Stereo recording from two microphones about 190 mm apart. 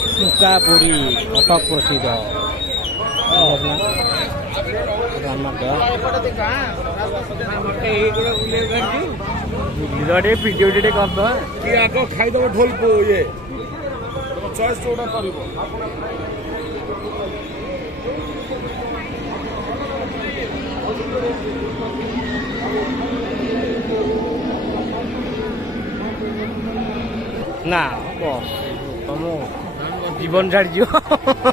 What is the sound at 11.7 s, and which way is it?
Speech, 60° right (ahead or behind).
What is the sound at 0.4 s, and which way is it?
Speech, 30° right (ahead or behind).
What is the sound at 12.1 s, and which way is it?
A man's voice, 40° right (ahead or behind).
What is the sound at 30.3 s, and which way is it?
Speech, 15° right (ahead or behind).